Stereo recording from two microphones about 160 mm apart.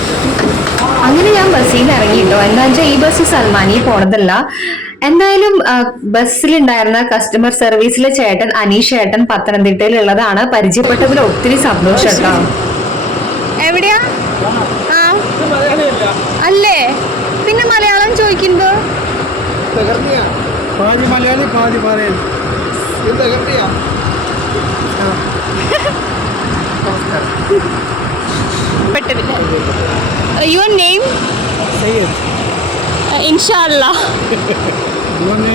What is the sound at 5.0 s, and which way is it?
A woman's voice, 5° left (ahead or behind).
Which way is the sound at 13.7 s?
60° right (ahead or behind).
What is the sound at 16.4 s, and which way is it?
Speech, 65° right (ahead or behind).